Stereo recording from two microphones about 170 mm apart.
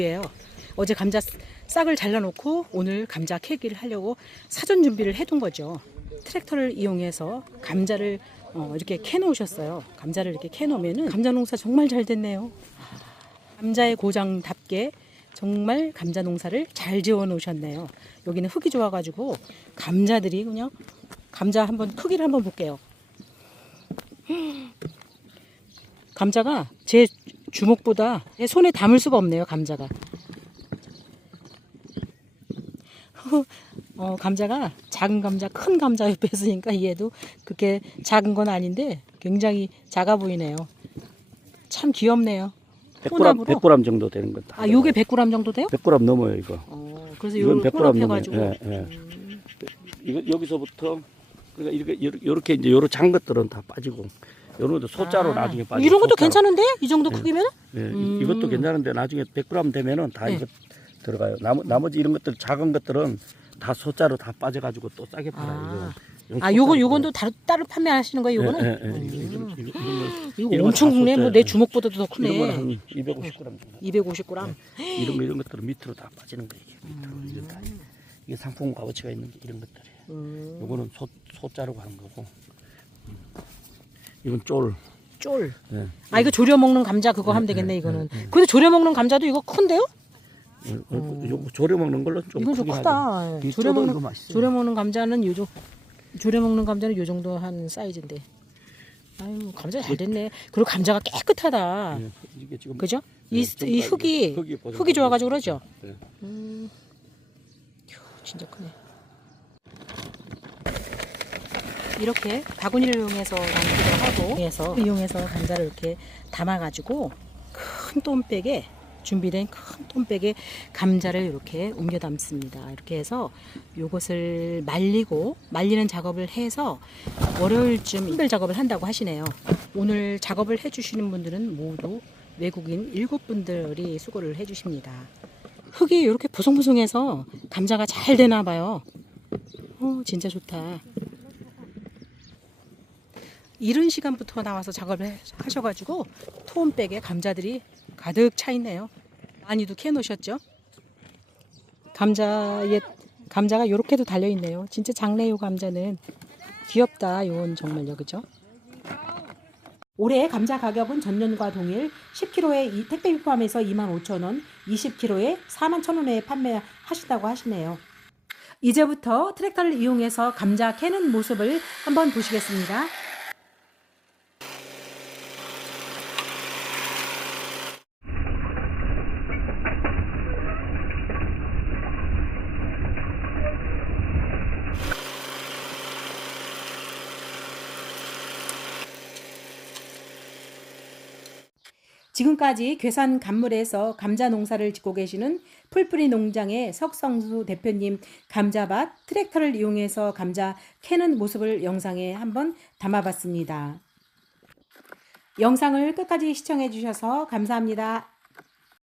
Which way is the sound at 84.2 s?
10° left (ahead or behind).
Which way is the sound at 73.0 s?
Centre (ahead or behind).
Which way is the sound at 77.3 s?
15° right (ahead or behind).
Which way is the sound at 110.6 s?
75° right (ahead or behind).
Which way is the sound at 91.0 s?
10° right (ahead or behind).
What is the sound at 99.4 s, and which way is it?
Speech, 5° right (ahead or behind).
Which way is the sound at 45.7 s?
15° right (ahead or behind).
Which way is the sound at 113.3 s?
65° right (ahead or behind).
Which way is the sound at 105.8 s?
25° left (ahead or behind).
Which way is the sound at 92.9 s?
15° right (ahead or behind).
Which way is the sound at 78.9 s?
Centre (ahead or behind).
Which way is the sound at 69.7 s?
10° right (ahead or behind).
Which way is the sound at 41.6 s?
Centre (ahead or behind).